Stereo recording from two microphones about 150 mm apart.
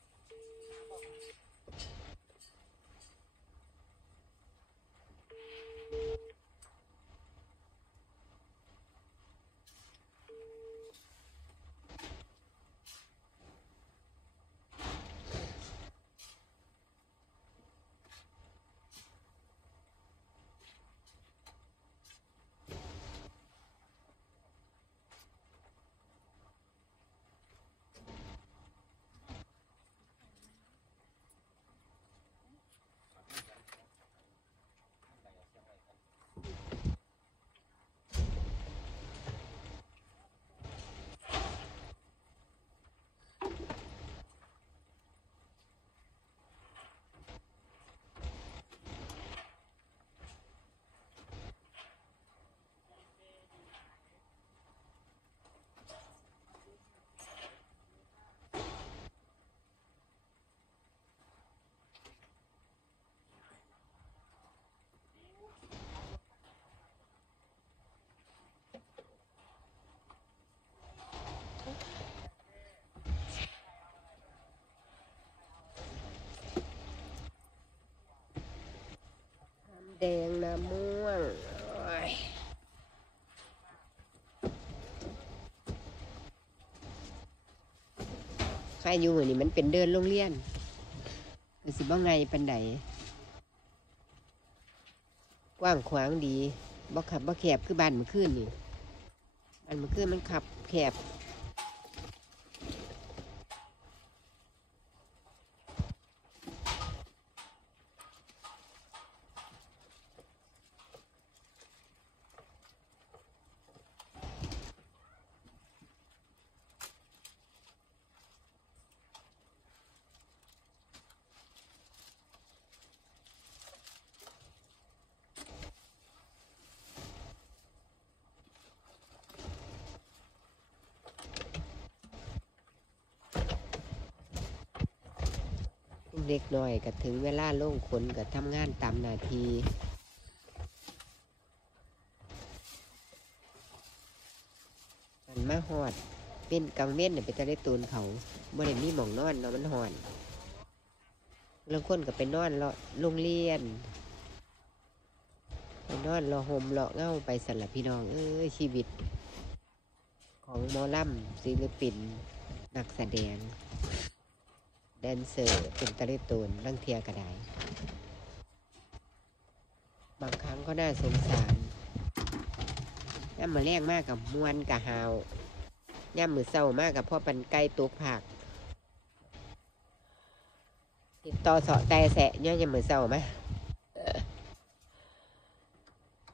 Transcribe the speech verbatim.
แดงน้ำม่วงใครอยู่นี่มันเป็นเดินโรงเรียนแต่สิบ่ไงปันใดกว้างขวางดีบ่ขับบ่แคบคือบ้านมันขึ้นนี่บ้านมันขึ้นมันขับแคบเล็กน้อยก็ถึงเวลาลงขนก็ทำงานตามหน้าที่มันมาหอดเป็นกังเว้นเนี่ยไปตะเลตูนเขาบ่ได้มีหม่องนอนเนาะมันหอนบางคนก็ไปนอนเลาะโรงเรียนไปนอนเลาะห่มเลาะเงาไปสั่นละพี่น้องเอ้ยชีวิตของหมอลำศิลปินนักแสดงแดนเซอร์เป็นตะเลตูนลังเทียกระไดบางครั้งก็น่าสงสารย่ำมาแรงมากกับมวนกับหาวย่ำมือเศร้ามากกับพ่อปันไก่ตุกผักติดต่อเสาะแต่แสะย่ำมือเศร้าไหม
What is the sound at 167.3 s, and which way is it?
Bird, 70° right (ahead or behind).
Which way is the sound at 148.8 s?
60° right (ahead or behind).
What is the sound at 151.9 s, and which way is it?
Speech, 30° left (ahead or behind).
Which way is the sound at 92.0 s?
30° left (ahead or behind).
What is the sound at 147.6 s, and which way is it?
Speech, 65° right (ahead or behind).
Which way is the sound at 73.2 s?
30° left (ahead or behind).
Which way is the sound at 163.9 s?
35° left (ahead or behind).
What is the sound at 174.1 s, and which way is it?
Speech, 65° right (ahead or behind).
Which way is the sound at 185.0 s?
30° left (ahead or behind).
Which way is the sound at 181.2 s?
25° left (ahead or behind).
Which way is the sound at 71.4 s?
25° left (ahead or behind).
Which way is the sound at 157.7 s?
70° right (ahead or behind).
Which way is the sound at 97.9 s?
70° right (ahead or behind).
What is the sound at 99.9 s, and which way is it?
Speech, 30° left (ahead or behind).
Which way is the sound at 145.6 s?
30° left (ahead or behind).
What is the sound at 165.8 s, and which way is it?
Speech, 30° left (ahead or behind).